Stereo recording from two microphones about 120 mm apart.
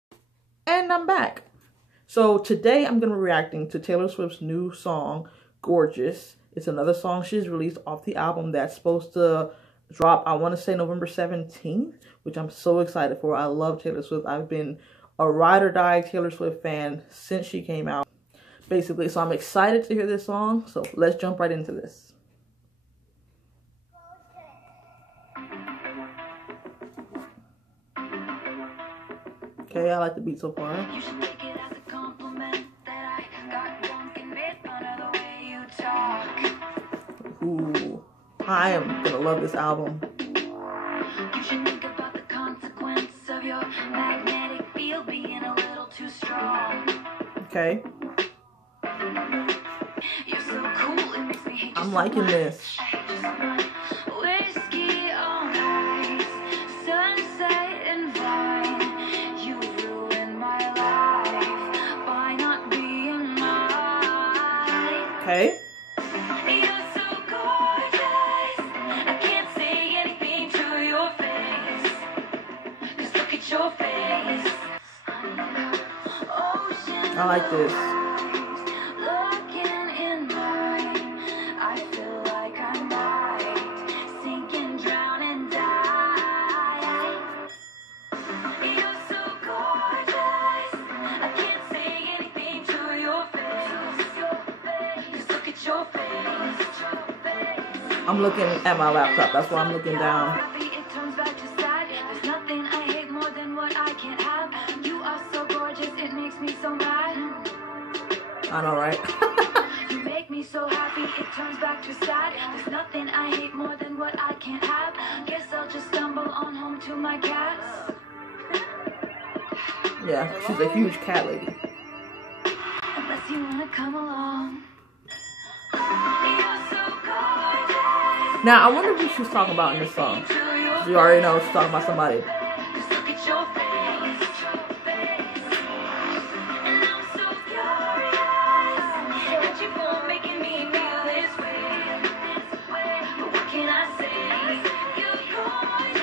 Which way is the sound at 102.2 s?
25° right (ahead or behind).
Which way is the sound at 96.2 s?
30° right (ahead or behind).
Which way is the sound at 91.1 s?
25° right (ahead or behind).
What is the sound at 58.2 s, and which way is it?
Music, 25° right (ahead or behind).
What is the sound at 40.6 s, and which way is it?
Music, 25° right (ahead or behind).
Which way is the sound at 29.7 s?
Centre (ahead or behind).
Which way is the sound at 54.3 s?
25° right (ahead or behind).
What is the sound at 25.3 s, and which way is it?
Music, 20° right (ahead or behind).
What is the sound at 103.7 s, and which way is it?
Music, 25° right (ahead or behind).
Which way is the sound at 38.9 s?
25° right (ahead or behind).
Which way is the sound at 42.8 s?
25° right (ahead or behind).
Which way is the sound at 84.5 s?
25° right (ahead or behind).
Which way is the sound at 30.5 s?
20° right (ahead or behind).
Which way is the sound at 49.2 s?
25° right (ahead or behind).